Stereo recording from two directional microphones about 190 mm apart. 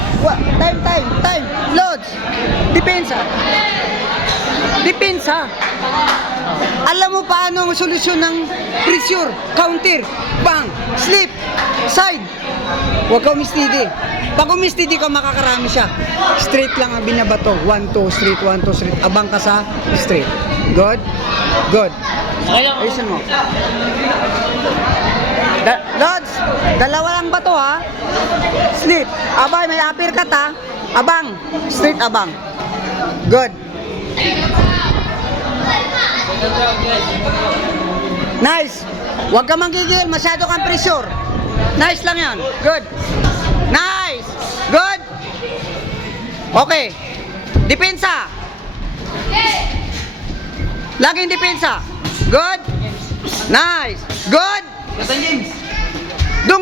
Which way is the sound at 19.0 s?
40° right (ahead or behind).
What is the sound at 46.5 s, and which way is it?
A man's voice, 5° right (ahead or behind).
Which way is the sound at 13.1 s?
30° right (ahead or behind).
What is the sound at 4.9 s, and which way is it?
Speech, 5° right (ahead or behind).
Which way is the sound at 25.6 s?
10° right (ahead or behind).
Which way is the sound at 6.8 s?
20° right (ahead or behind).